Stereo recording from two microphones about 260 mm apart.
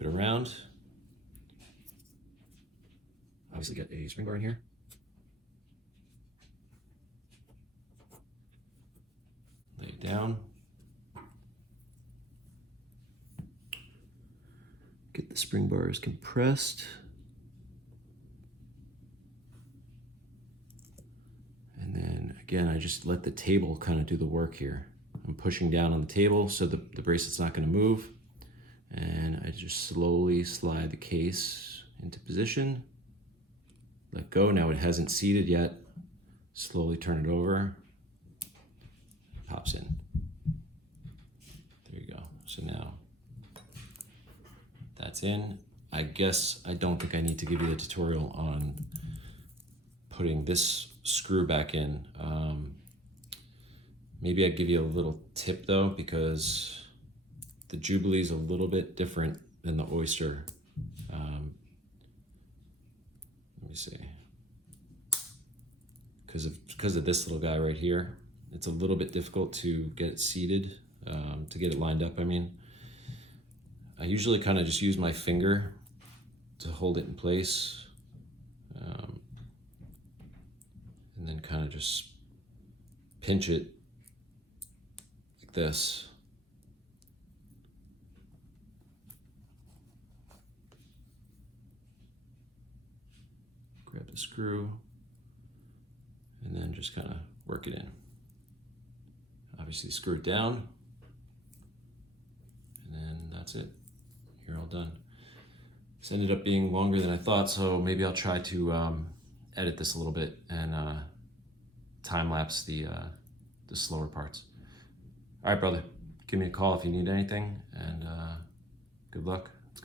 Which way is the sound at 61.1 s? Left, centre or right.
Right.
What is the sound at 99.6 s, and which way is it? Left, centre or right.
Speech, right.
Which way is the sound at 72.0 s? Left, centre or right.
Right.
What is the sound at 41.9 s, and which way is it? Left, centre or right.
Computer keyboard, right.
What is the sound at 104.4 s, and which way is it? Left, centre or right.
Speech, right.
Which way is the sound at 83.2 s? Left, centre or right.
Right.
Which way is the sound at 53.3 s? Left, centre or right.
Right.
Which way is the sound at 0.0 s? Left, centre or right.
Right.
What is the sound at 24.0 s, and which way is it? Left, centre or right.
Speech, right.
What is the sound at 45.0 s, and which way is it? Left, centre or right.
Speech, right.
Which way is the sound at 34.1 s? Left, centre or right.
Right.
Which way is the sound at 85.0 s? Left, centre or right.
Right.